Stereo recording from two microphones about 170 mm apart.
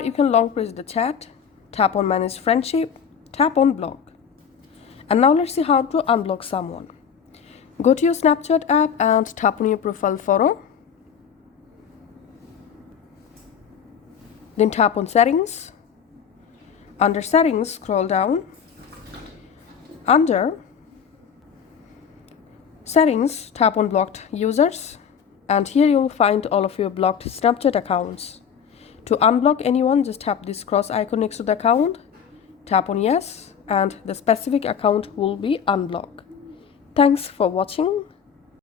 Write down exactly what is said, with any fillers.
You can long press the chat, tap on manage friendship, tap on block. And now let's see how to unblock someone. Go to your Snapchat app and tap on your profile photo. Then tap on settings. Under settings, scroll down. Under settings, tap on blocked users. And here you will find all of your blocked Snapchat accounts. To unblock anyone, just tap this cross icon next to the account, tap on yes, and the specific account will be unblocked. Thanks for watching.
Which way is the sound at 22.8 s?
40° left (ahead or behind).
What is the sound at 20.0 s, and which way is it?
A woman's voice, 40° left (ahead or behind).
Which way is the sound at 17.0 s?
40° left (ahead or behind).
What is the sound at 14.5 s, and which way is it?
A woman's voice, 40° left (ahead or behind).